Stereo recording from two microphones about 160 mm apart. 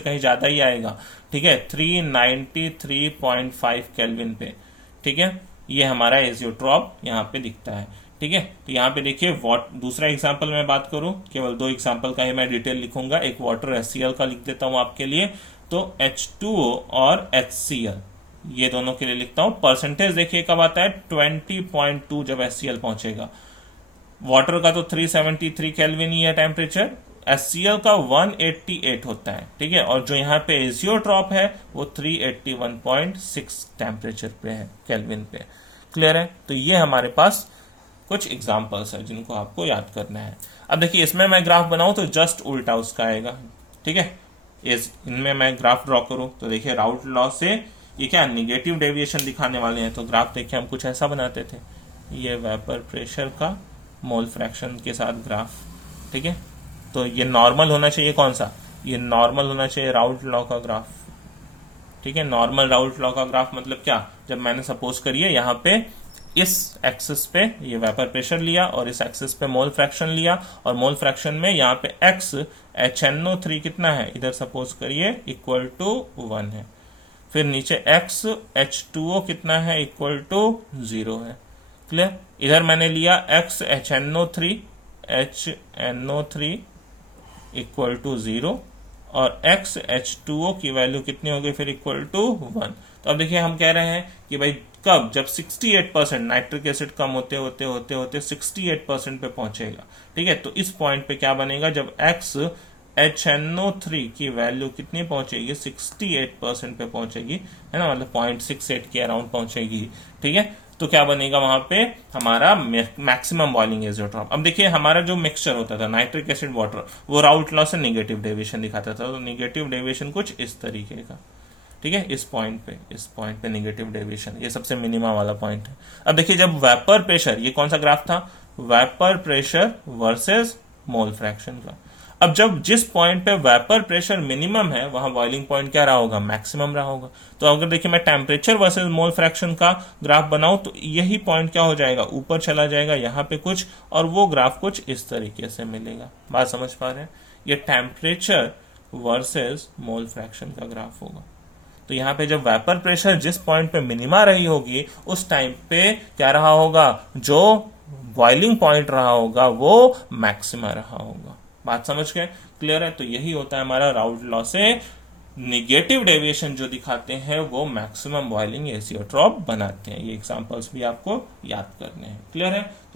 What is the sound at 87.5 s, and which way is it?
Speech, 30° right (ahead or behind).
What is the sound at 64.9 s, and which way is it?
Speech, 30° right (ahead or behind).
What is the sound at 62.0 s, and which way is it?
Speech, 30° right (ahead or behind).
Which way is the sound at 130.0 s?
30° right (ahead or behind).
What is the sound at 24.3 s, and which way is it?
A man's voice, 30° right (ahead or behind).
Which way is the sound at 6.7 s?
35° right (ahead or behind).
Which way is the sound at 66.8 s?
25° right (ahead or behind).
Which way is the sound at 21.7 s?
30° right (ahead or behind).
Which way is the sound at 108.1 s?
30° right (ahead or behind).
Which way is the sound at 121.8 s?
30° right (ahead or behind).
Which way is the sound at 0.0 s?
30° right (ahead or behind).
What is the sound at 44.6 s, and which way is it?
Speech, 30° right (ahead or behind).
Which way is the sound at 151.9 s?
25° right (ahead or behind).